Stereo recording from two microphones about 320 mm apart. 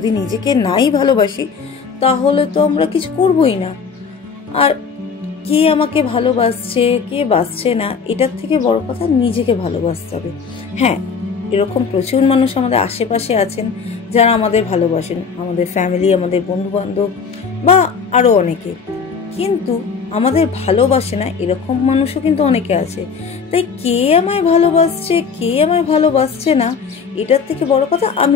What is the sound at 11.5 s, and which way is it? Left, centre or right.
A woman's voice, centre.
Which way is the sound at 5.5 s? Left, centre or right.
Centre.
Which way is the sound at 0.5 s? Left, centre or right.
Centre.